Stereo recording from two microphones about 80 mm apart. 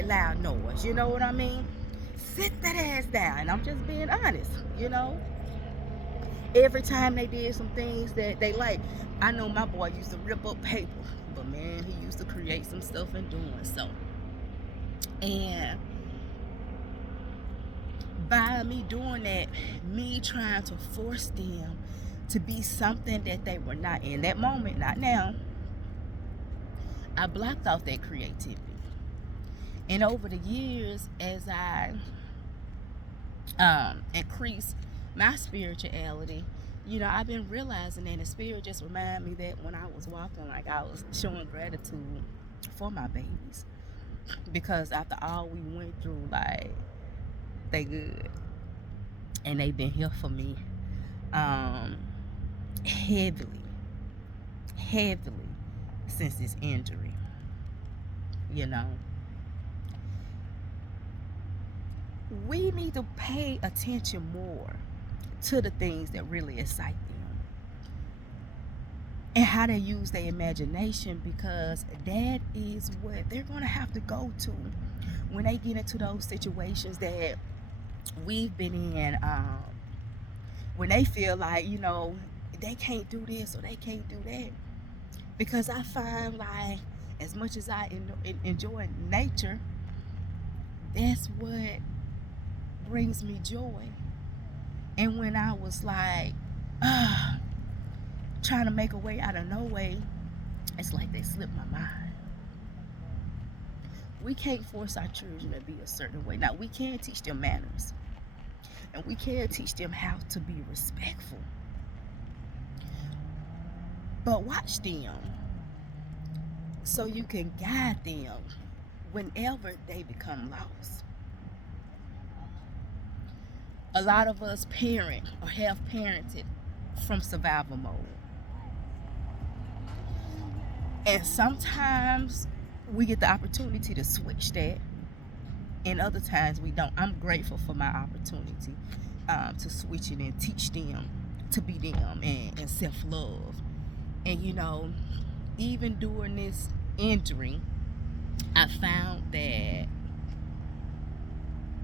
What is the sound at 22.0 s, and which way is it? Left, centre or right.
A woman's voice, right.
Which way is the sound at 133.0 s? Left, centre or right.
Right.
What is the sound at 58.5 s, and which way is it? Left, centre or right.
Speech, right.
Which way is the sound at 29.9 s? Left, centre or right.
Right.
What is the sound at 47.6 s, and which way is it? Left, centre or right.
A man's voice, right.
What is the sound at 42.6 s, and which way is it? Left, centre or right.
A woman's voice, right.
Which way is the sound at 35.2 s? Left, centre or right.
Right.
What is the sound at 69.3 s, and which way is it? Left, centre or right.
A woman's voice, right.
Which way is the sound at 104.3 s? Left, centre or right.
Right.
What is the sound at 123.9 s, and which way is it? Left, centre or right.
Speech, right.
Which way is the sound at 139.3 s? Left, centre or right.
Right.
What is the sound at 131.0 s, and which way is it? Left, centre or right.
A woman's voice, right.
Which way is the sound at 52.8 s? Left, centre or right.
Right.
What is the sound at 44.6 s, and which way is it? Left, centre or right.
A woman's voice, right.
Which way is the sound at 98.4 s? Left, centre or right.
Right.